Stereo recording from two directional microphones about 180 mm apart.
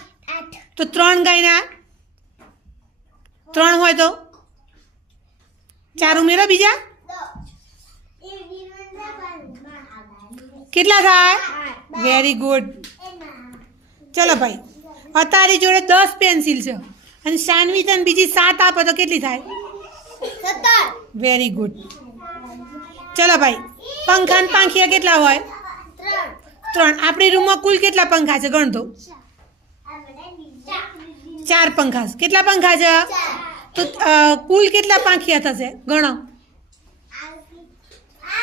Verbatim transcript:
તો ત્રણ ગાયના ત્રણ હોય તો ચાર ઉમેરો બીજા કેટલા થાય? Very good. ચલો ભાઈ, અત્યારે જોડે દસ પેન્સિલ છે અને સાનવી તને બીજી સાત આપો તો કેટલી થાય? સત્તર. Very good. ચલો ભાઈ, પંખા ને પાંખિયા કેટલા હોય? ત્રણ. આપણી રૂમમાં કુલ કેટલા પંખા છે ગણતો? ચાર પંખા. કેટલા પંખા છે? તો કુલ કેટલા પાંખિયા થશે ગણો?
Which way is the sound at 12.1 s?
10° right (ahead or behind).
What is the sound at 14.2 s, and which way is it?
A woman's voice, 20° right (ahead or behind).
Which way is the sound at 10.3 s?
10° right (ahead or behind).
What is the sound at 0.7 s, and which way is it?
A woman's voice, 10° right (ahead or behind).